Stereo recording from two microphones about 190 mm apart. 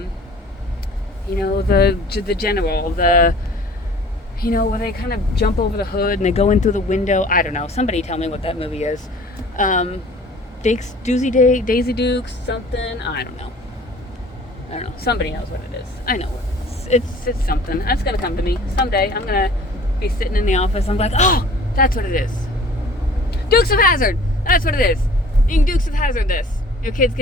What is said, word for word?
you know, the the general, the, you know, where they kind of jump over the hood and they go in through the window. I don't know. Somebody tell me what that movie is. Um, Dix, Doozy Day, Daisy Dukes, something. I don't know. I don't know. Somebody knows what it is. I know what it is. It's, it's something. That's going to come to me. Someday I'm going to be sitting in the office. I'm like, oh, that's what it is. Dukes of Hazzard. That's what it is. You can Dukes of Hazzard this. Your kids get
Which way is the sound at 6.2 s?
35° left (ahead or behind).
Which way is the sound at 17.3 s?
50° left (ahead or behind).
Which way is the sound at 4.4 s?
50° left (ahead or behind).